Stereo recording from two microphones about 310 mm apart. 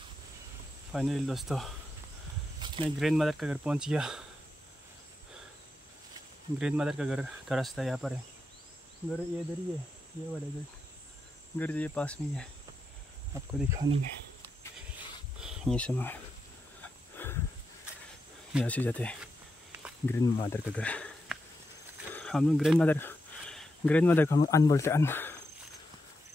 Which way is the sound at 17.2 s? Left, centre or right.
Centre.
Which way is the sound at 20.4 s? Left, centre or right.
Centre.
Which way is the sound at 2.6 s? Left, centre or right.
Centre.